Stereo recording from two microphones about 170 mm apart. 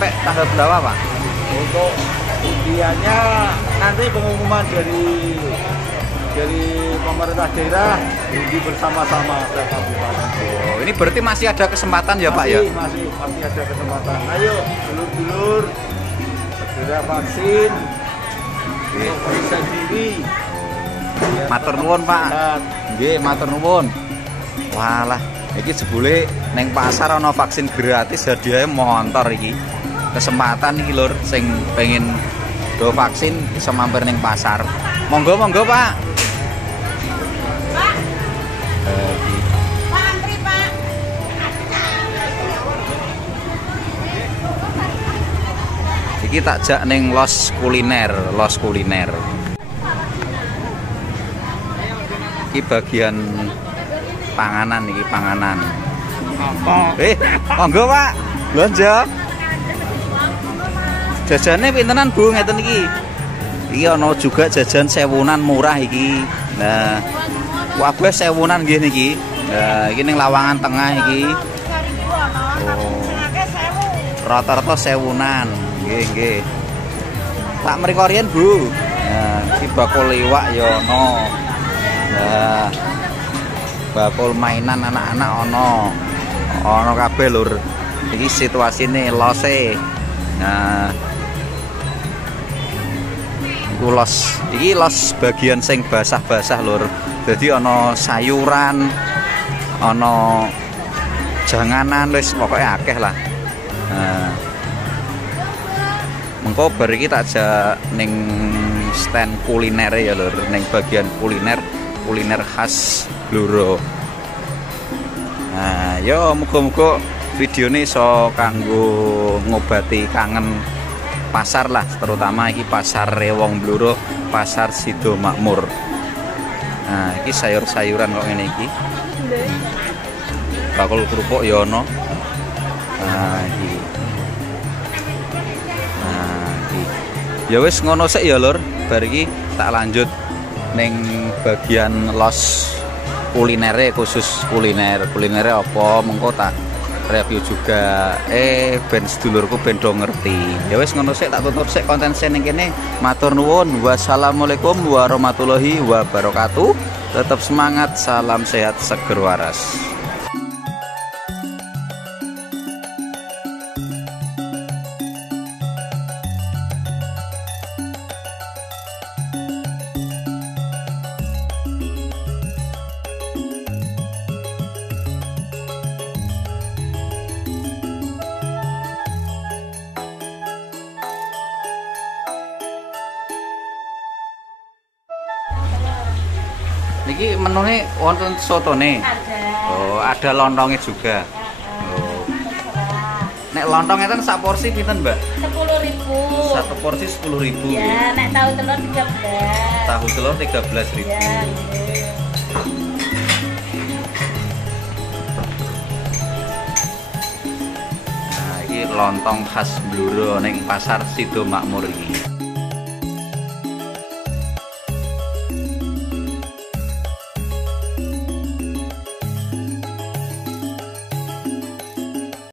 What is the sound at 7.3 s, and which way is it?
Speech, 15° right (ahead or behind).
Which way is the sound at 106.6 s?
5° right (ahead or behind).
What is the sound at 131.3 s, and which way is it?
Speech, 10° right (ahead or behind).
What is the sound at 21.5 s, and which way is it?
Speech, 10° right (ahead or behind).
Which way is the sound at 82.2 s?
20° right (ahead or behind).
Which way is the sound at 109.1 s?
10° right (ahead or behind).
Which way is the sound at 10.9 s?
5° right (ahead or behind).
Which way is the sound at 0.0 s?
10° right (ahead or behind).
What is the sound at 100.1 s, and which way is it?
Speech, centre (ahead or behind).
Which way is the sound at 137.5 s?
10° right (ahead or behind).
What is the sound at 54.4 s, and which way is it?
Speech, 5° right (ahead or behind).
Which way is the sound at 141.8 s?
20° right (ahead or behind).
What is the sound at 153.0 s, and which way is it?
Speech, 15° right (ahead or behind).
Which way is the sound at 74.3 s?
5° right (ahead or behind).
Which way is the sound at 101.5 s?
15° right (ahead or behind).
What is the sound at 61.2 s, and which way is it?
Speech, 5° right (ahead or behind).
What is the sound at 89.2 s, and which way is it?
Speech, 15° right (ahead or behind).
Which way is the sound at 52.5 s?
5° right (ahead or behind).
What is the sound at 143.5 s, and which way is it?
Speech, 20° right (ahead or behind).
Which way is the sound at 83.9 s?
20° right (ahead or behind).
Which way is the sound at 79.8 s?
15° right (ahead or behind).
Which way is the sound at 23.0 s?
25° right (ahead or behind).